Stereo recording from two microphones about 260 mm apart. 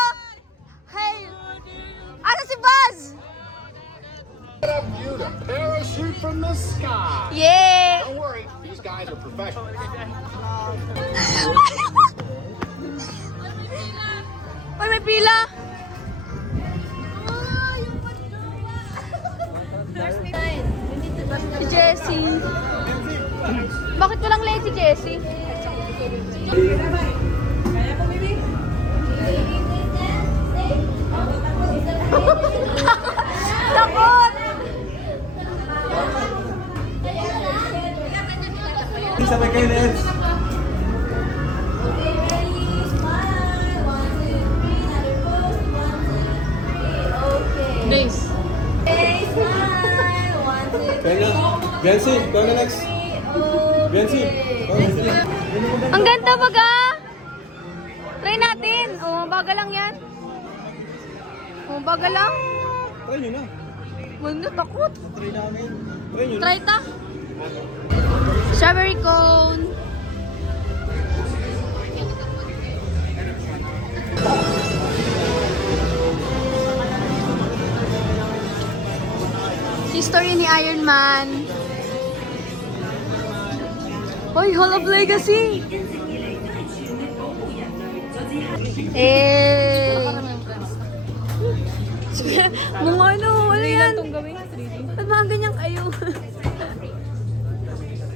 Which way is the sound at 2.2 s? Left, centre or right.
Centre.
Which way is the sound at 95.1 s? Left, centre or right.
Right.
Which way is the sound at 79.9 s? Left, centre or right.
Centre.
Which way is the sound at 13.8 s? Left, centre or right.
Centre.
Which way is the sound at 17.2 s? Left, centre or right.
Centre.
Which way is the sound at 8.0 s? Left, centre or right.
Centre.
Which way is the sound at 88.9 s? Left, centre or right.
Centre.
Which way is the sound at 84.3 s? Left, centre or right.
Centre.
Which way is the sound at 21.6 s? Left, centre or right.
Centre.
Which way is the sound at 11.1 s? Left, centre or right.
Centre.